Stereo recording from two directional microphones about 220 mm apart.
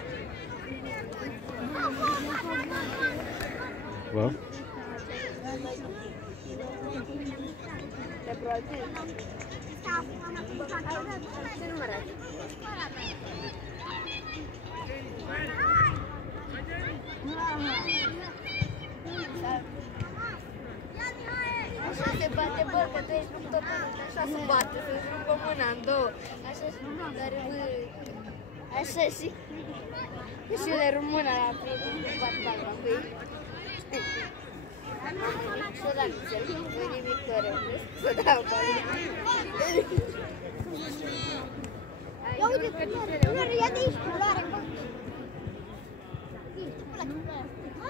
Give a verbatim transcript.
Well. Așa se bate băr, că tu ești tot așa se bate, se rupă mâna în două. Așa și dar așa și și le rup mâna la prietenii cu bat balba cu ei. Și o dat cel, nu nimic fără, să dau bani. Ia uite, ia de aici, culoare, bă!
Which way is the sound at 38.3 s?
30° left (ahead or behind).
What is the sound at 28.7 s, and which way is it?
Speech, 30° left (ahead or behind).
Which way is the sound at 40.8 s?
50° left (ahead or behind).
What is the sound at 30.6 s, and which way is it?
Speech, 35° left (ahead or behind).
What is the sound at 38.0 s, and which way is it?
Speech, 50° left (ahead or behind).